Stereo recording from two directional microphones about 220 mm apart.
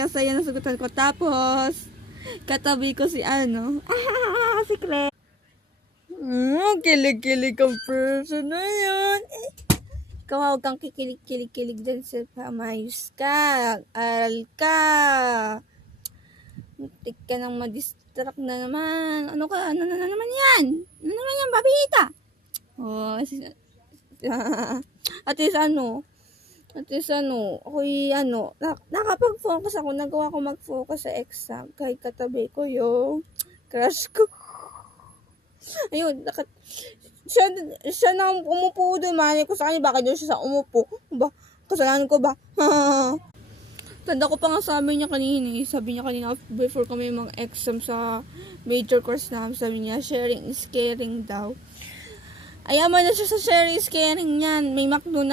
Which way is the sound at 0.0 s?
20° right (ahead or behind).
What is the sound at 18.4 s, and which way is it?
A woman's voice, 20° right (ahead or behind).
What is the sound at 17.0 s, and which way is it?
A woman's voice, 20° right (ahead or behind).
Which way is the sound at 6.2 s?
10° right (ahead or behind).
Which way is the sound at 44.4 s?
15° right (ahead or behind).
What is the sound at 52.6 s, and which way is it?
A woman's voice, 20° right (ahead or behind).